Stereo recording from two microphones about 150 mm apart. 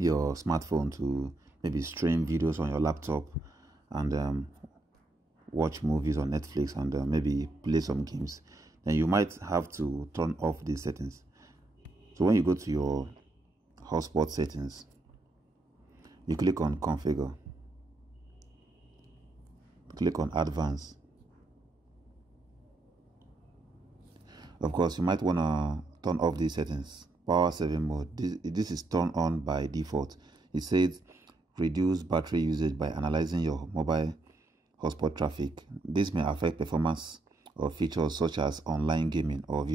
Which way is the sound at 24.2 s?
25° right (ahead or behind).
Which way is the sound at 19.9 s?
25° right (ahead or behind).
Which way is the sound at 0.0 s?
20° right (ahead or behind).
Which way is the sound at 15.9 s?
25° right (ahead or behind).